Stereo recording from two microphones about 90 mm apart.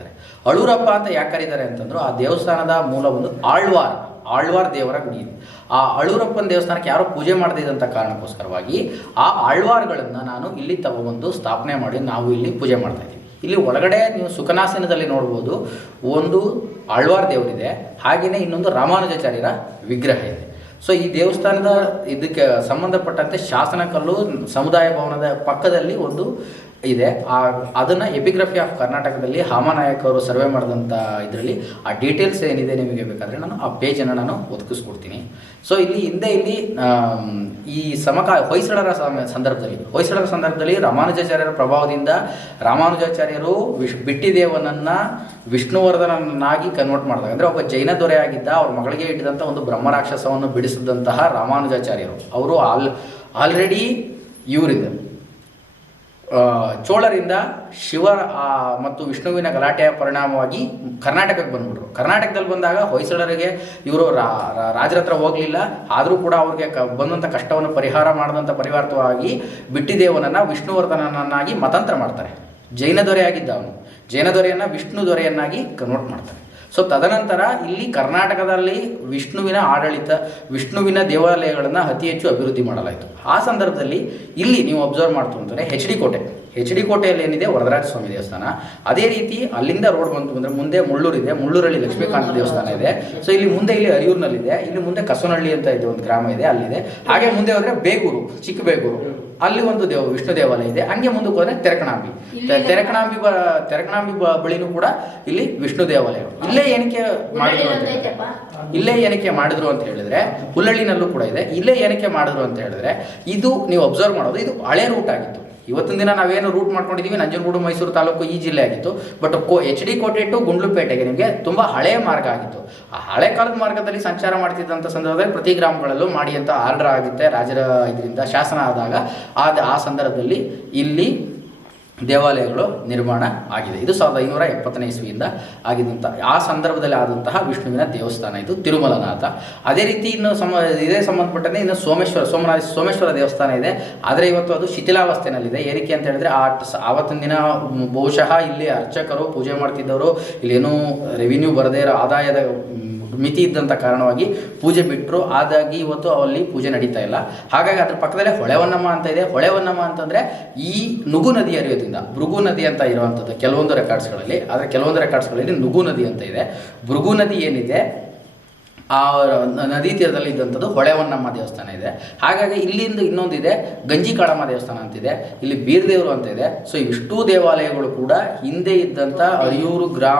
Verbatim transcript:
ಅಳೂರಪ್ಪ ಅಂತ ಯಾಕೆ ಕರೀತಾರೆ ಅಂತಂದ್ರು ಆ ದೇವಸ್ಥಾನದ ಮೂಲ ಒಂದು ಆಳ್ವಾರ್ ಆಳ್ವಾರ್ ದೇವರ ಗುಡಿ ಇದೆ. ಆ ಅಳೂರಪ್ಪನ ದೇವಸ್ಥಾನಕ್ಕೆ ಯಾರೋ ಪೂಜೆ ಮಾಡದಿದ್ದಂಥ ಕಾರಣಕ್ಕೋಸ್ಕರವಾಗಿ ಆ ಆಳ್ವಾರ್ಗಳನ್ನು ನಾನು ಇಲ್ಲಿ ತಗೊಬಂದು ಸ್ಥಾಪನೆ ಮಾಡಿ ನಾವು ಇಲ್ಲಿ ಪೂಜೆ ಮಾಡ್ತಾ ಇದ್ದೀವಿ. ಇಲ್ಲಿ ಒಳಗಡೆ ನೀವು ಸುಖನಾಸನದಲ್ಲಿ ನೋಡ್ಬೋದು, ಒಂದು ಆಳ್ವಾರ್ ದೇವರಿದೆ, ಹಾಗೆಯೇ ಇನ್ನೊಂದು ರಾಮಾನುಜಾಚಾರ್ಯರ ವಿಗ್ರಹ ಇದೆ. ಸೊ ಈ ದೇವಸ್ಥಾನದ ಇದಕ್ಕೆ ಸಂಬಂಧಪಟ್ಟಂತೆ ಶಾಸನಕಲ್ಲು ಸಮುದಾಯ ಭವನದ ಪಕ್ಕದಲ್ಲಿ ಒಂದು ಇದೆ. ಆ ಅದನ್ನು ಎಪಿಗ್ರಫಿ ಆಫ್ ಕರ್ನಾಟಕದಲ್ಲಿ ಹಾಮನಾಯಕ್ ಅವರು ಸರ್ವೆ ಮಾಡಿದಂಥ ಇದರಲ್ಲಿ ಆ ಡೀಟೇಲ್ಸ್ ಏನಿದೆ ನಿಮಗೆ ಬೇಕಾದರೆ ನಾನು ಆ ಪೇಜನ್ನು ನಾನು ಒದಗಿಸ್ಕೊಡ್ತೀನಿ. ಸೊ ಇಲ್ಲಿ ಹಿಂದೆ ಇಲ್ಲಿ ಈ ಸಮಕಾ ಹೊಯ್ಸಳರ ಸಂದರ್ಭದಲ್ಲಿ ಹೊಯ್ಸಳರ ಸಂದರ್ಭದಲ್ಲಿ ರಾಮಾನುಜಾಚಾರ್ಯರ ಪ್ರಭಾವದಿಂದ ರಾಮಾನುಜಾಚಾರ್ಯರು ವಿಶ್ ಬಿಟ್ಟಿದೇವನನ್ನು ವಿಷ್ಣುವರ್ಧನನ್ನಾಗಿ ಕನ್ವರ್ಟ್ ಮಾಡಿದಾಗ, ಅಂದರೆ ಒಬ್ಬ ಜೈನ ದೊರೆಯಾಗಿದ್ದ ಅವ್ರ ಮಗಳಿಗೆ ಇಟ್ಟಿದಂಥ ಒಂದು ಬ್ರಹ್ಮರಾಕ್ಷಸವನ್ನು ಬಿಡಿಸಿದಂತಹ ರಾಮಾನುಜಾಚಾರ್ಯರು ಅವರು ಆಲ್ ಆಲ್ರೆಡಿ ಇವರಿಂದ ಚೋಳರಿಂದ ಶಿವ ಮತ್ತು ವಿಷ್ಣುವಿನ ಗಲಾಟೆಯ ಪರಿಣಾಮವಾಗಿ ಕರ್ನಾಟಕಕ್ಕೆ ಬಂದ್ಬಿಟ್ರು. ಕರ್ನಾಟಕದಲ್ಲಿ ಬಂದಾಗ ಹೊಯ್ಸಳರಿಗೆ ಇವರು ರಾಜರ ಹತ್ರ ಹೋಗಲಿಲ್ಲ, ಆದರೂ ಕೂಡ ಅವ್ರಿಗೆ ಕ ಬಂದಂಥ ಕಷ್ಟವನ್ನು ಪರಿಹಾರ ಮಾಡಿದಂಥ ಪರಿವಾರವಾಗಿ ಬಿಟ್ಟಿದೇವನನ್ನು ವಿಷ್ಣುವರ್ಧನನನ್ನಾಗಿ ಮತಾಂತರ ಮಾಡ್ತಾರೆ. ಜೈನ ದೊರೆಯಾಗಿದ್ದ ಅವನು ಜೈನ ದೊರೆಯನ್ನು ವಿಷ್ಣು ದೊರೆಯನ್ನಾಗಿ ಕನ್ವರ್ಟ್ ಮಾಡ್ತಾರೆ. ಸೊ ತದನಂತರ ಇಲ್ಲಿ ಕರ್ನಾಟಕದಲ್ಲಿ ವಿಷ್ಣುವಿನ ಆಡಳಿತ ವಿಷ್ಣುವಿನ ದೇವಾಲಯಗಳನ್ನು ಅತಿ ಹೆಚ್ಚು ಅಭಿವೃದ್ಧಿ ಮಾಡಲಾಯಿತು. ಆ ಸಂದರ್ಭದಲ್ಲಿ ಇಲ್ಲಿ ನೀವು ಅಬ್ಸರ್ವ್ ಮಾಡ್ತು ಅಂತಂದರೆ ಎಚ್ ಡಿ ಕೋಟೆ ಎಚ್ ಡಿ ಕೋಟೆಯಲ್ಲಿ ಏನಿದೆ ವರದರಾಜ ಸ್ವಾಮಿ ದೇವಸ್ಥಾನ, ಅದೇ ರೀತಿ ಅಲ್ಲಿಂದ ರೋಡ್ ಬಂತು ಅಂದರೆ ಮುಂದೆ ಮುಳ್ಳೂರಿದೆ, ಮುಳ್ಳೂರಲ್ಲಿ ಲಕ್ಷ್ಮೀಕಾಂತ ದೇವಸ್ಥಾನ ಇದೆ. ಸೊ ಇಲ್ಲಿ ಮುಂದೆ ಇಲ್ಲಿ ಅರಿಯೂರಿನಲ್ಲಿದೆ, ಇಲ್ಲಿ ಮುಂದೆ ಕಸನಹಳ್ಳಿ ಅಂತ ಇದೆ ಒಂದು ಗ್ರಾಮ ಇದೆ ಅಲ್ಲಿದೆ. ಹಾಗೆ ಮುಂದೆ ಹೋದರೆ ಬೇಗೂರು ಚಿಕ್ಕ ಬೇಗೂರು ಅಲ್ಲಿ ಒಂದು ದೇವ ವಿಷ್ಣು ದೇವಾಲಯ ಇದೆ. ಹಂಗೆ ಮುಂದಕ್ಕೆ ಹೋದರೆ ತೆರಕಣಾಂಬಿ ತೆರಕಣಾಂಬಿ ಬ ತೆರಕಣಾಂಬಿ ಬಳಿನೂ ಕೂಡ ಇಲ್ಲಿ ವಿಷ್ಣು ದೇವಾಲಯ. ಇಲ್ಲೇ ಏನಕ್ಕೆ ಮಾಡಿದ್ರು ಅಂತ ಹೇಳಿದ್ರೆ ಇಲ್ಲೇ ಏನಕ್ಕೆ ಮಾಡಿದ್ರು ಅಂತ ಹೇಳಿದ್ರೆ ಹುಲ್ಲಳ್ಳಿನಲ್ಲೂ ಕೂಡ ಇದೆ. ಇಲ್ಲೇ ಏನಕ್ಕೆ ಮಾಡಿದ್ರು ಅಂತ ಹೇಳಿದ್ರೆ ಇದು ನೀವು ಅಬ್ಸರ್ವ್ ಮಾಡೋದು, ಇದು ಹಳೆ ರೂಟ್ ಆಗಿತ್ತು. ಇವತ್ತಿನ ದಿನ ನಾವೇನು ರೂಟ್ ಮಾಡ್ಕೊಂಡಿದ್ದೀವಿ ನಂಜನಗೂಡು ಮೈಸೂರು ತಾಲೂಕು ಈ ಜಿಲ್ಲೆ ಆಗಿತ್ತು. ಬಟ್ ಕೋ ಎಚ್ ಡಿ ಕೋಟೆ ಟು ಗುಂಡ್ಲುಪೇಟೆಗೆ ನಿಮಗೆ ತುಂಬ ಹಳೆಯ ಮಾರ್ಗ ಆಗಿತ್ತು. ಆ ಹಳೆ ಕಾಲದ ಮಾರ್ಗದಲ್ಲಿ ಸಂಚಾರ ಮಾಡ್ತಿದ್ದಂಥ ಸಂದರ್ಭದಲ್ಲಿ ಪ್ರತಿ ಗ್ರಾಮಗಳಲ್ಲೂ ಮಾಡಿ ಅಂತ ಆರ್ಡರ್ ಆಗುತ್ತೆ ರಾಜರ ಇದರಿಂದ ಶಾಸನ ಆದಾಗ ಆದ ಆ ಸಂದರ್ಭದಲ್ಲಿ ಇಲ್ಲಿ ದೇವಾಲಯಗಳು ನಿರ್ಮಾಣ ಆಗಿದೆ. ಇದು ಸಾವಿರದ ಐನೂರ ಎಪ್ಪತ್ತನೇ ಇಸ್ವಿಯಿಂದ ಆಗಿದ್ದಂಥ ಆ ಸಂದರ್ಭದಲ್ಲಿ ಆದಂತಹ ವಿಷ್ಣುವಿನ ದೇವಸ್ಥಾನ ಇದು ತಿರುಮಲನಾಥ. ಅದೇ ರೀತಿ ಇನ್ನು ಸಮ ಇದೇ ಸಂಬಂಧಪಟ್ಟಂತೆ ಇನ್ನು ಸೋಮೇಶ್ವರ ಸೋಮನಾಥ ಸೋಮೇಶ್ವರ ದೇವಸ್ಥಾನ ಇದೆ. ಆದರೆ ಇವತ್ತು ಅದು ಶಿಥಿಲಾವಸ್ಥೆನಲ್ಲಿದೆ. ಏನಕ್ಕೆ ಅಂತ ಹೇಳಿದ್ರೆ ಆ ಆವತ್ತಿನ ದಿನ ಬಹುಶಃ ಇಲ್ಲಿ ಅರ್ಚಕರು ಪೂಜೆ ಮಾಡ್ತಿದ್ದವರು ಇಲ್ಲೇನೂ ರೆವಿನ್ಯೂ ಬರದೇ ಇರೋ ಆದಾಯದ ಮಿತಿ ಇದ್ದಂಥ ಕಾರಣವಾಗಿ ಪೂಜೆ ಬಿಟ್ಟರು. ಹಾಗಾಗಿ ಇವತ್ತು ಅಲ್ಲಿ ಪೂಜೆ ನಡೀತಾ ಇಲ್ಲ. ಹಾಗಾಗಿ ಅದ್ರ ಪಕ್ಕದಲ್ಲೇ ಹೊಳೆವನ್ನಮ್ಮ ಅಂತ ಇದೆ. ಹೊಳೆವನ್ನಮ್ಮ ಅಂತಂದರೆ ಈ ನುಗು ನದಿ ಹರಿಯೋದ್ರಿಂದ ಭೃಗು ನದಿ ಅಂತ ಇರುವಂಥದ್ದು ಕೆಲವೊಂದು ರೆಕಾರ್ಡ್ಸ್ಗಳಲ್ಲಿ, ಆದರೆ ಕೆಲವೊಂದು ರೆಕಾರ್ಡ್ಸ್ಗಳಲ್ಲಿ ನುಗು ನದಿ ಅಂತ ಇದೆ. ಭೃಗು ನದಿ ಏನಿದೆ ಆ ನದಿ ತೀರದಲ್ಲಿ ಇದ್ದಂಥದ್ದು ಹೊಳೆವನ್ನಮ್ಮ ದೇವಸ್ಥಾನ ಇದೆ. ಹಾಗಾಗಿ ಇಲ್ಲಿಂದ ಇನ್ನೊಂದಿದೆ ಗಂಜಿ ಕಾಳಮ್ಮ ದೇವಸ್ಥಾನ ಅಂತಿದೆ, ಇಲ್ಲಿ ಬೀರ್ದೇವರು ಅಂತ ಇದೆ. ಸೊ ಇವಿಷ್ಟು ದೇವಾಲಯಗಳು ಕೂಡ ಹಿಂದೆ ಇದ್ದಂಥ ಅರಿಯೂರು ಗ್ರಾಮ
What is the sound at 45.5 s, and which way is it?
A man's voice, 20° left (ahead or behind).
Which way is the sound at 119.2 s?
10° left (ahead or behind).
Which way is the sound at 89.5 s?
20° left (ahead or behind).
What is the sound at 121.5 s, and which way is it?
Speech, centre (ahead or behind).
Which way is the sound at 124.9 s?
15° left (ahead or behind).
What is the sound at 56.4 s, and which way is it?
A man's voice, 20° left (ahead or behind).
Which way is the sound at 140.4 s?
15° left (ahead or behind).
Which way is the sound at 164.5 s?
10° right (ahead or behind).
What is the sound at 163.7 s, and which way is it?
A man's voice, 10° left (ahead or behind).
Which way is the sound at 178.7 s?
Centre (ahead or behind).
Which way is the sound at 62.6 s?
15° left (ahead or behind).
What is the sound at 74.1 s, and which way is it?
Speech, 20° left (ahead or behind).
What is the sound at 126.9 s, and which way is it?
Speech, 15° left (ahead or behind).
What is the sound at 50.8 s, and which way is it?
A man's voice, 20° left (ahead or behind).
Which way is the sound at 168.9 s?
5° left (ahead or behind).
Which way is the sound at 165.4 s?
15° left (ahead or behind).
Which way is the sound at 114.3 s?
Centre (ahead or behind).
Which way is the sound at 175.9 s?
15° left (ahead or behind).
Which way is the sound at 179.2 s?
20° left (ahead or behind).